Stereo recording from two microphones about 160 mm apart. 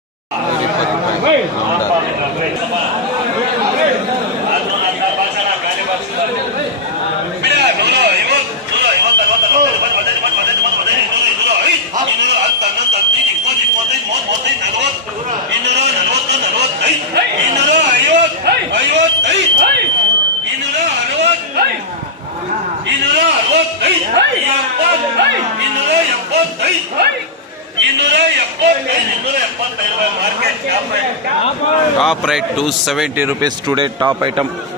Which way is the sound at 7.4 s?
90° right.